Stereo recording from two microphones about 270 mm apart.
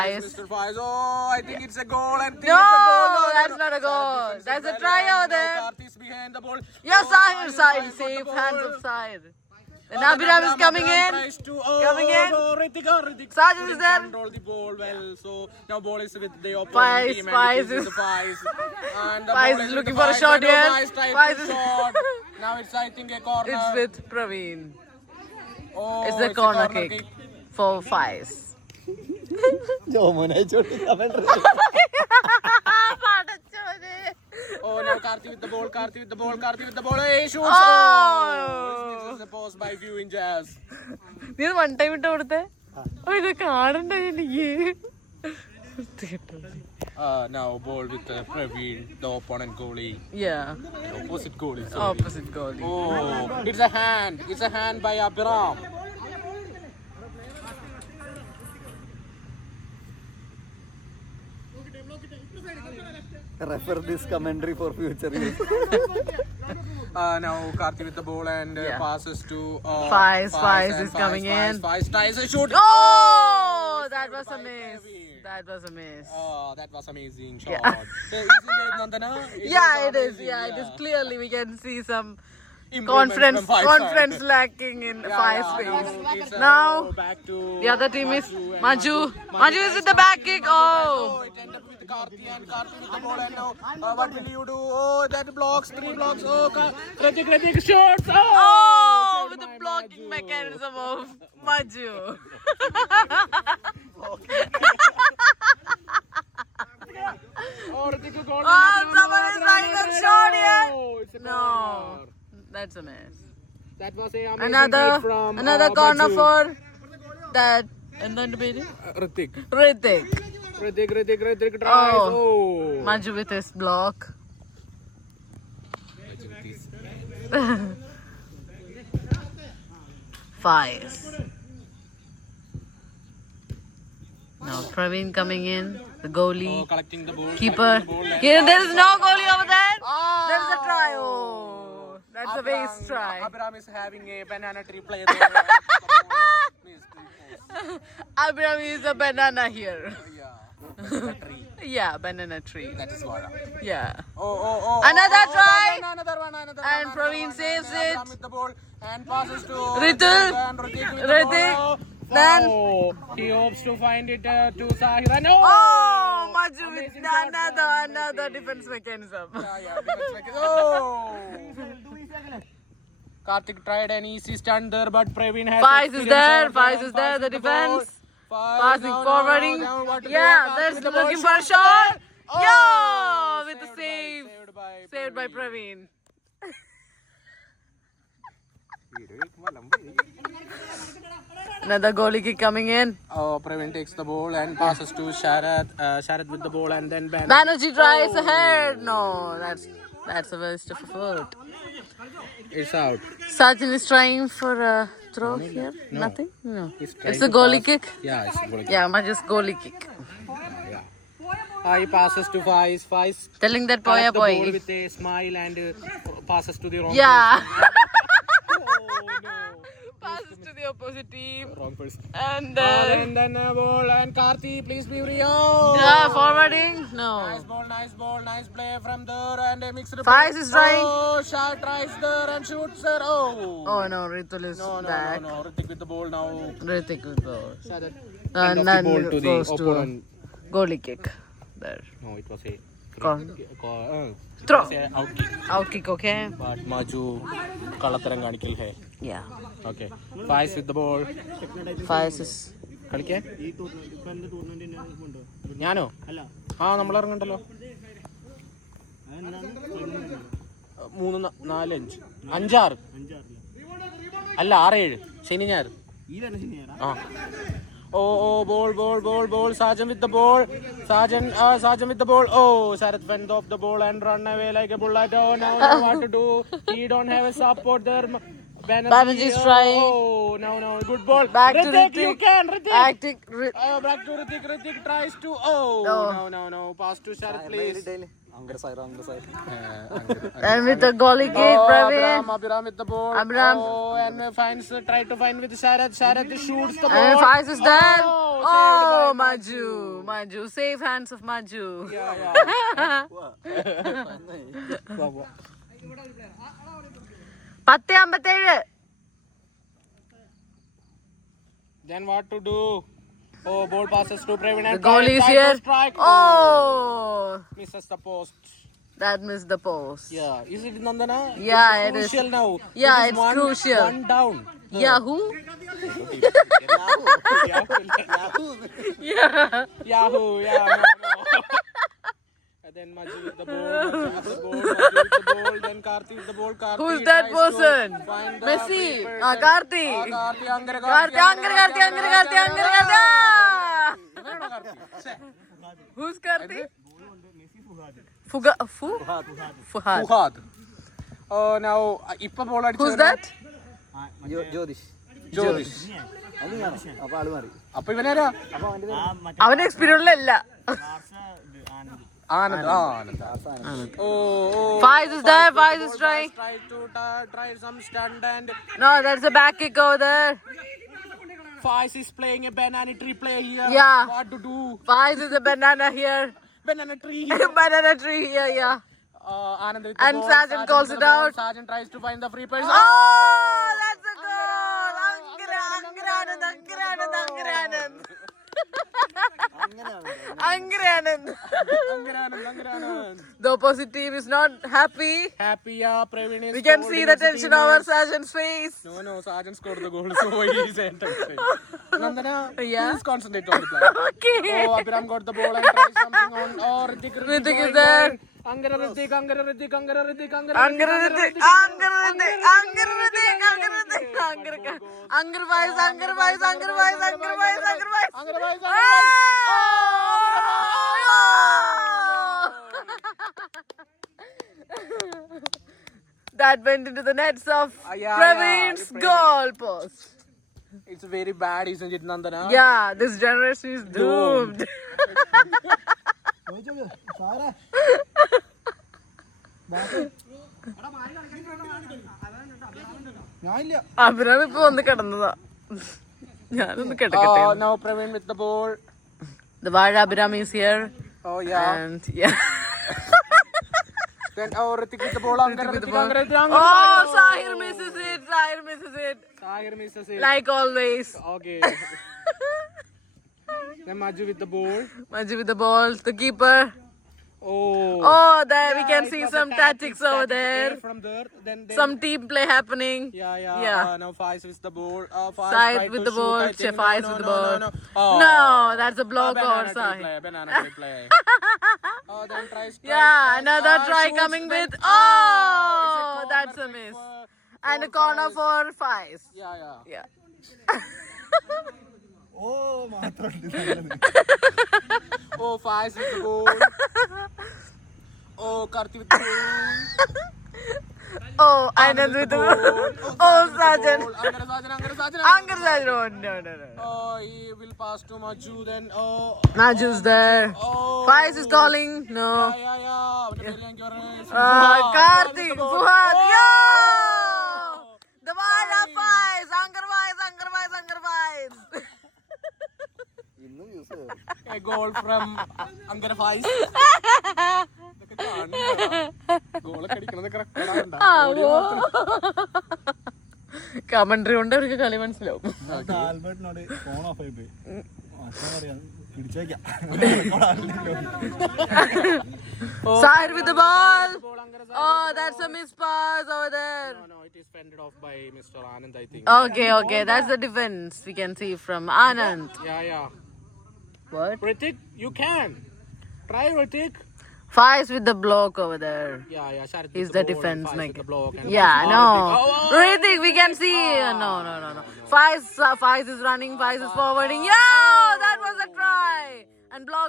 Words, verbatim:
Mister Faiz, oh, I think it's a goal. I think no, it's a goal. No, that's no, not a goal. That's a try over there. Karthik's behind the ball. Yeah, Sahir, Sahir, safe hands of Sahir. And Abhiram is coming in. To, oh, coming in. Oh, Ritika, Ritika. Sajid is there. Control the ball well. So now ball is with the opponent team. Faiz is Faiz. And the Faiz is looking for a shot here. Faiz is shot. Now it's I think a corner. It's with Praveen. Oh, it's a it's corner, corner kick, kick for Faiz. Oh, now Karthi with the ball, Karthi with the ball, Karthi with the ball. Hey, shoots. Oh, oh. It's a post by few inches. This one time it over there. Oh, it's a card and uh, now ball with uh, Praveen, the opponent goalie. Yeah. The opposite goalie. Sorry. Opposite goalie. Oh, it's a hand. It's a hand by Abhiram. Refer this commentary for future use. uh, now Karthi with the ball and uh, yeah. passes to uh, Faiz. Faiz is Faiz, coming Faiz, in. Faiz tries a shoot. Oh, oh that was a miss. That was a miss. Oh, that was amazing shot. Yeah, Isn't it, Nandana? It yeah, it is. Yeah, yeah, it is. Clearly, we can see some confidence, confidence lacking in yeah, Faiz yeah, face. Now, now back to the other team is Maju. Maju is with the back kick. Oh. It ended with Karthi and Karthi with the ball and now uh, what will you do? Oh, that blocks, three blocks. Oh, Ratik, Ratik shoots. Oh, oh with the blocking Maju. mechanism of Maju. Oh, Ratik, oh, someone is trying a shot here. No, that's a mess. That was a another from, another uh, corner Maju. for that. And then the baby? Uh, Ratik. Ratik. Ratik, Ratik, Ratik tries. Oh. oh. Maju with his block. Faiz. Now Praveen coming in. The goalie. Oh, collecting the ball. Keeper. The ball Here, there is no goalie over there. Oh. There is a try. Oh. That's Abhiram, a waste try. Abhiram is having a banana tree play there. Abhiram is a banana here. Yeah. Banana tree. Yeah, banana tree. That is what. Yeah. Oh, oh, oh. Another oh, try. Oh, another one, another and one, Praveen one, saves and it. With the ball and passes to Ritul. Ritik. Then oh, he hopes to find it uh, to Sahir. No. Oh, Maju with another another defense mechanism. Yeah, yeah, defense mechanism. Oh. Karthik tried an easy stunt there, but Praveen has. Faiz is there. Faiz is there. The defense. Passing, no, forwarding. No, no, yeah, there's the looking for a shot. Oh, yeah, with the save. By, saved by saved by Praveen. Another goalie kick coming in. Oh, Praveen takes the ball and passes to Sharad. Uh, Sharad with the ball and then Ban Banerjee tries oh. ahead. No, that's that's a waste of a foot. It's out. Sachin is trying for a throw no, here. No. Nothing? No. It's a goalie pass. kick? Yeah, it's a goalie kick. Yeah, Maju's goalie kick. Yeah. Uh, he passes to Faiz. Faiz telling that boy a boy. Ball with a smile and uh, passes to the wrong yeah. person. Oh, no. Passes to the opposite team. Wrong person. And, uh, uh, and then a uh, ball and Karthi, please be real. Oh. Yeah, forwarding. No. Nice ball, nice ball, nice play from there and a mixed play. Faiz is trying. Oh, Shah tries there and shoots there. Oh. Oh no, Ritul is no, no, back. No, no, no. Ritik with the ball now. Ritik with the ball. And, and then the ball to the opponent. Goalie kick. There. No, it was a corner. Uh, Throw. Out kick. Out kick, okay. But Maju Kalataram Ganikil hai. Yeah. Okay. Faiz with the ball. Faiz is. Kalike? Yano? Ah, number Rangandalo. Moon knowledge. Anjar. Allah, Arid. Senior. Ah. Oh, oh, ball, ball, ball, ball. Sergeant with the ball. Sergeant, uh, Sergeant with the ball. Oh, Sarath went off the ball and run away like a bullet. Oh, now know what to do. He don't have a support there. Banerjee is trying. Oh, no, no. Good ball. Back Ritik, to Ritik. You can, Ritik. Back to, uh, back to Ritik. Ritik tries to. Oh, no, no, no. no. Pass to Sarath, please. And with the goalie kick, oh, Praveen. Abhiram, Abhiram with the ball. Abhiram. Oh, and finds, try to find with Sharath. Sharath shoots the ball. And finds is done. Oh, oh Maju. Maju. Safe hands of Maju. Yeah, yeah. Patte Ambatele. Then what to do? Oh, ball passes to Praveen. The goalie is here. Oh! Misses the post. That missed the post. Yeah. Is it Nandana? Yeah, it is. Crucial now. Yeah, it's one, crucial. One down. No. Yahoo? Yahoo. Yeah. Yahoo. Yeah. No, no. And then Maju with the ball. Maju with the ball. Maju with the ball. Then Karthi with the ball. Karthi. Who's that person? Messi. Ah, Karthi. Ah, Karthi. Angre, Karthi. Angre, Karthi. Angre, Karthi. Angre, Karthi. Who's Karthi? Fuga, Fu? Fuhad. Fuhad. Oh, now, Ippa ball. Who's that? Jodish. Jodish. Appa ivanera? Avane experience illa. Anand, Anand. Oh, oh. Faiz is there. Faiz is trying. Try to uh, try some stand and. No, there's a back kick over there. Faiz is playing a banana tree play here. Yeah. What to do? Faiz is a banana here. Banana tree here. Banana tree here, yeah. Uh, Anand with the and ball. Sergeant calls it out. Sergeant tries to find the free person. Oh, oh that's a goal! Angre, Angre, Anand, Angre, Anand, Angre, Anand. Angre, Anand, Angre, Anand. The opposite team is not happy. Happy, yeah. Praveen is. We can see the tension on our Sergeant's face. No, no, Sergeant scored the goal, so he is entered. Nandana, yeah. Please concentrate on the play. Okay. Oh, Abhiram got the ball and tried something on. Oh, Ritik, Ritik is there. Angara Ritik, Angara Ritik, Angara Ritik, Angara Ritik, Angara Ritik, Angara Ritik, Angara Ritik, Angara Ritik, Angara Angara Vise, Angara Vise, Angara Vise, Angara Vise, Angara Vise, Angara Vise, Angara Vise. That went into the nets of uh, yeah, Praveen's yeah, goal post. It's very bad, isn't it, Nandana? Yeah, this generation is doomed. Abhiram ipo vannu kadannada. Njanonnu kedakkate. Oh, now Praveen with the ball. The wild Abhiram is here. Oh yeah. And yeah. Then oh, Ritik with the ball. Angara, Ritik, Angara, Ritik, Angara. Oh, Sahir misses it. Sahir misses it. Sahir misses it. Like always. Okay. Then Maju with the ball. Maju with the ball. The keeper. Oh. Oh, there yeah, we can see some tactics, tactics over there. From there. Then, then some team play happening. Yeah, yeah. yeah. Uh, now Faiz with the ball. Uh, Faiz with the ball. Faiz no, no, with the ball. No, no, no. Oh. no that's a block oh, or something. Play, banana play. Oh, then tries. Yeah, tries, another uh, try coming with. Oh, oh that's a miss. For, and for a corner Faiz. for Faiz. Yeah, yeah. Yeah. Oh, my Oh, Faiz with the goal. Oh, Karthi with the goal. Oh, Anand with the goal. Oh, Sergeant. Angara Sergeant, Angara Sergeant. Angara Sergeant. Oh, no, no, no. Oh, he will pass to Maju then. Oh. Maju's oh, there. Oh. Faiz is calling. No. Yeah, yeah, yeah. yeah. Uh, Karthi, Fuhad. Oh. Yo! The ball of Faiz. Angara Faiz, Angara Faiz, Angara Faiz. A goal from Angara Faiz. Commentary ഉണ്ട് അവർക്ക് കളി മനസ്സിലാവും. ആൽബർട്ടിനോട് phone off ആയി പോയി. Sahir with the ball. Oh, that's a miss pass over there. No, no, it is fended off by Mister Anand, I think. Okay, okay, that's the defense we can see from Anand. Yeah, yeah. What? Ritik, you can. Try Ritik. Faiz with the block over there. Yeah, yeah. Sharath He's the, the defense. Like, the block and yeah, no. Ritik. Oh, oh, Ritik, we can see. Oh. No, no, no, no. Faiz, uh, Faiz is running. Faiz is forwarding. Yeah, that was a try. And block.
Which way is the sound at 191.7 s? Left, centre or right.
Centre.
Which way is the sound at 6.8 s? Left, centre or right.
Centre.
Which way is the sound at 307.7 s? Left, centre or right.
Centre.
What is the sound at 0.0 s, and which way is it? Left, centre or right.
Speech, centre.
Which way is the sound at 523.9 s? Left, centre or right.
Centre.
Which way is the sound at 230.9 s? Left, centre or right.
Left.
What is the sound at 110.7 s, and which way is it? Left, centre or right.
A man's voice, left.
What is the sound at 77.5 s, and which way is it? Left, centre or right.
Speech, centre.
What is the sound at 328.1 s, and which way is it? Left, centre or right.
A child's voice, centre.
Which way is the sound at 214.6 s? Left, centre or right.
Left.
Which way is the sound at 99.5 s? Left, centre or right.
Centre.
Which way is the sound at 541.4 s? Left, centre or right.
Centre.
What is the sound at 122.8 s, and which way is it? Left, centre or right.
Speech, centre.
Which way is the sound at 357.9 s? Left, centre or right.
Centre.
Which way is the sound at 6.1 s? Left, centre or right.
Centre.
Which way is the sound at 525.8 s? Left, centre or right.
Left.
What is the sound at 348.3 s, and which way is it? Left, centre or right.
Speech, centre.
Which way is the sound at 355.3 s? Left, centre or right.
Centre.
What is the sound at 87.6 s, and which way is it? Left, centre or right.
A man's voice, centre.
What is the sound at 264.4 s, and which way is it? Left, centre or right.
Speech, left.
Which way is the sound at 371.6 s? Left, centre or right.
Left.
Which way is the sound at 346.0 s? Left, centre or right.
Centre.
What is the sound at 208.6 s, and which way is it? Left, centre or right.
Speech, centre.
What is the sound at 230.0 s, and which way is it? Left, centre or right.
A man's voice, centre.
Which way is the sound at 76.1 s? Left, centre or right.
Left.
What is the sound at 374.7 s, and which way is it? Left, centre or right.
Speech, centre.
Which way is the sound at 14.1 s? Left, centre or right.
Left.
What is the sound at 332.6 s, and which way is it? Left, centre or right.
Speech, left.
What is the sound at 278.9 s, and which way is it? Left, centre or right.
Speech, centre.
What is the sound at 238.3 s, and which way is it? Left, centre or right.
Speech, centre.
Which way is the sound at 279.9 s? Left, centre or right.
Left.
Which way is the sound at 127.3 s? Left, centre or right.
Centre.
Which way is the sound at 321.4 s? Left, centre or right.
Centre.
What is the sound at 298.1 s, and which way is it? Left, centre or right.
Speech, left.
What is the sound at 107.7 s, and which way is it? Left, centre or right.
A man's voice, left.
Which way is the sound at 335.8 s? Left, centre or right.
Left.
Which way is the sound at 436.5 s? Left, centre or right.
Right.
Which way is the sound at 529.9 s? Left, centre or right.
Centre.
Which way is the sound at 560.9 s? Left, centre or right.
Left.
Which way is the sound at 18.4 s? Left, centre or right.
Centre.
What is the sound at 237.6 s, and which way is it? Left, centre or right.
A man's voice, left.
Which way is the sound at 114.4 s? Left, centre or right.
Centre.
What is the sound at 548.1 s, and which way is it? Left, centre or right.
Speech, left.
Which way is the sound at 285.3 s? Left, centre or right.
Left.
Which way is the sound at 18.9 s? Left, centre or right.
Centre.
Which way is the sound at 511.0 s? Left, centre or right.
Centre.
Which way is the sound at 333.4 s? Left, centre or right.
Centre.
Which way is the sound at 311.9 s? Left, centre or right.
Left.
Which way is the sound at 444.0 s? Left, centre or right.
Centre.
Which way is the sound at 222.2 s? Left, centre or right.
Centre.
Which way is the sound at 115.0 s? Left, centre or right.
Left.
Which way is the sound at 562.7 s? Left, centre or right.
Centre.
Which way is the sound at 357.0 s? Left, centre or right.
Centre.